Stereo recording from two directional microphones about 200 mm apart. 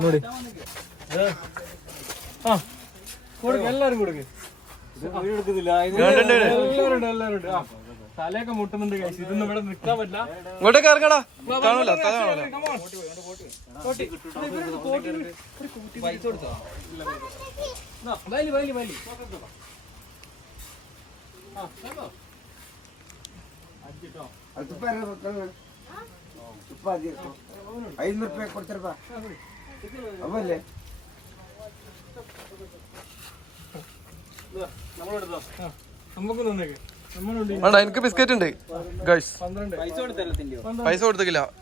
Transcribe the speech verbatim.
ನೋಡಿ ಹಾ കൊടുക്ക് എല്ലാരും കൊടുക്ക് എടുക്കുന്നില്ല എല്ലാരും എല്ലാരും ആ തലയൊക്കെ മുട്ടുന്നുണ്ട് ഗൈസ് ഇതൊന്നും ഇവിടെ നിൽക്കാൻ പറ്റില്ല ഇങ്ങോട്ടേക്ക് ഇറങ്ങടാ കാണൂല പൈസ കൊടുത്തോ വൈലി വൈലി വൈലി ಐನೂರು ರೂಪಾಯಿ ಕೊಡ್ತಾರಪ್ಪ ಅವಲ್ಲೇ എനിക്ക് ബിസ്ക്കറ്റ് ഉണ്ട് പൈസ കൊടുത്തില്ല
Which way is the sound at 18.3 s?
45° left (ahead or behind).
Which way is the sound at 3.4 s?
Centre (ahead or behind).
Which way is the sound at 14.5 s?
40° left (ahead or behind).